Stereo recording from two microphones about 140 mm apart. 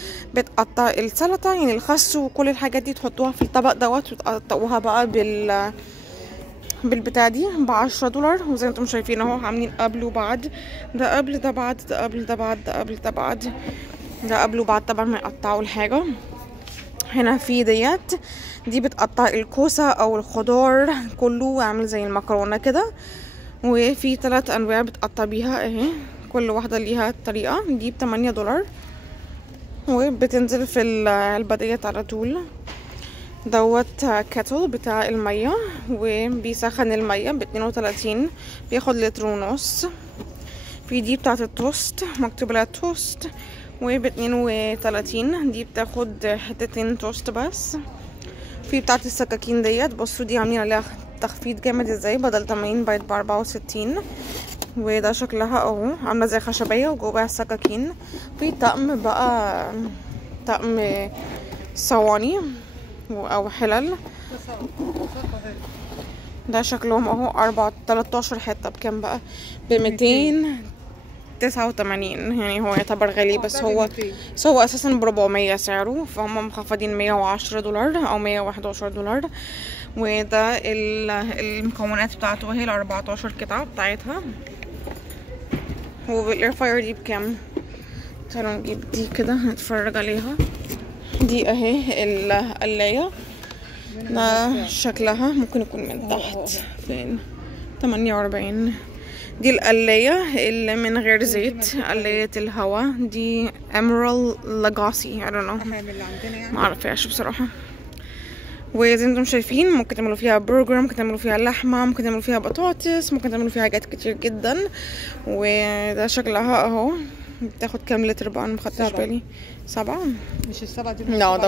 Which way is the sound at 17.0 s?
10° left (ahead or behind).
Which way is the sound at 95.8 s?
65° left (ahead or behind).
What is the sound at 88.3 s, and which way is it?
A woman's voice, 25° left (ahead or behind).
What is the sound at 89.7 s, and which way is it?
Speech, 10° left (ahead or behind).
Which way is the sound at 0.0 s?
15° left (ahead or behind).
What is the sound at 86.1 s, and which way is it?
Speech, 20° left (ahead or behind).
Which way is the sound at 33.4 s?
5° left (ahead or behind).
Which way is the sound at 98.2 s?
25° left (ahead or behind).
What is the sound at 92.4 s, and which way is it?
Speech, 40° left (ahead or behind).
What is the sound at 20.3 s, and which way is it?
Speech, 15° left (ahead or behind).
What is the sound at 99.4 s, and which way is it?
Speech, 15° left (ahead or behind).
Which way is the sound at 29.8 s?
25° left (ahead or behind).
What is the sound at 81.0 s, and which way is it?
Speech, 10° left (ahead or behind).